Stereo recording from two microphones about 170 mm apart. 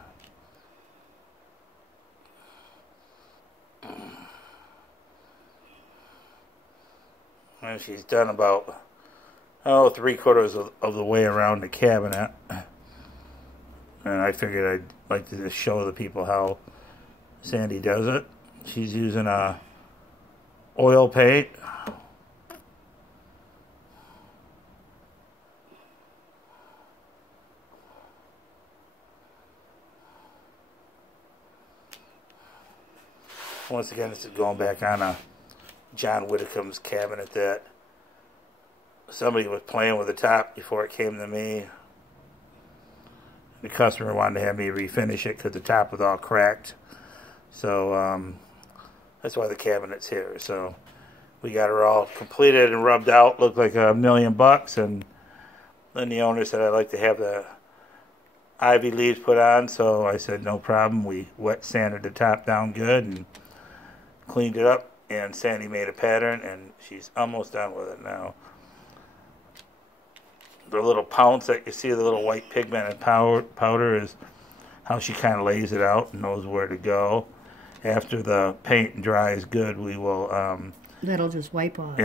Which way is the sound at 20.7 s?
10° left (ahead or behind).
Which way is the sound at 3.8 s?
5° left (ahead or behind).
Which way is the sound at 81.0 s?
55° right (ahead or behind).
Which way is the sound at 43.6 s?
10° left (ahead or behind).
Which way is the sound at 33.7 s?
10° left (ahead or behind).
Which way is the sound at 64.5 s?
5° left (ahead or behind).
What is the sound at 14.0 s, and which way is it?
Speech, 10° left (ahead or behind).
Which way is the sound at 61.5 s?
5° left (ahead or behind).